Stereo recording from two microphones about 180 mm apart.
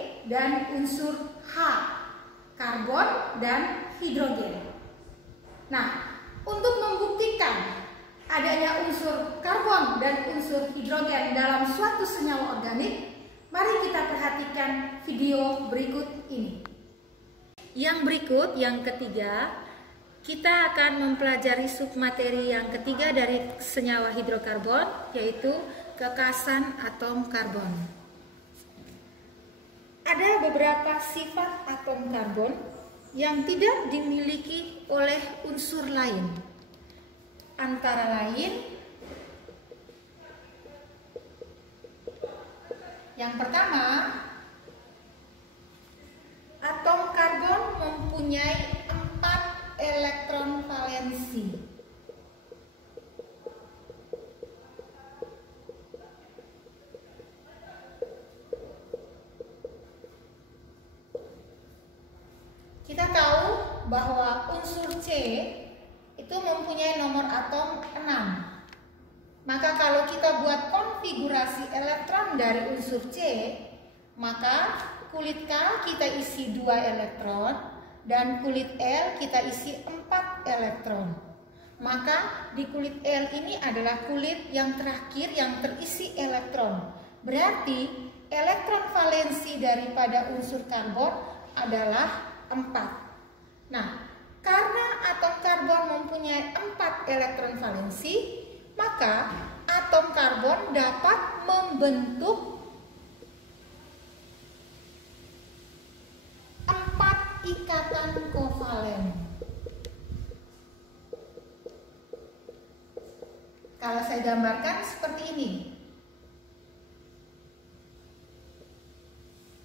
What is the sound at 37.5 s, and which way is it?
A woman's voice, 65° right (ahead or behind).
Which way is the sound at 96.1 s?
50° right (ahead or behind).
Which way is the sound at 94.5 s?
55° right (ahead or behind).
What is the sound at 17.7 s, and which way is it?
A woman's voice, 75° right (ahead or behind).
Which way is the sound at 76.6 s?
50° right (ahead or behind).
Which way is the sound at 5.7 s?
20° right (ahead or behind).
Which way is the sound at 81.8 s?
60° right (ahead or behind).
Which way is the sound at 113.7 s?
20° right (ahead or behind).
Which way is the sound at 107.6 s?
25° right (ahead or behind).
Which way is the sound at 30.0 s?
65° right (ahead or behind).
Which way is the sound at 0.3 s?
15° right (ahead or behind).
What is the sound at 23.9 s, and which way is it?
A woman's voice, 70° right (ahead or behind).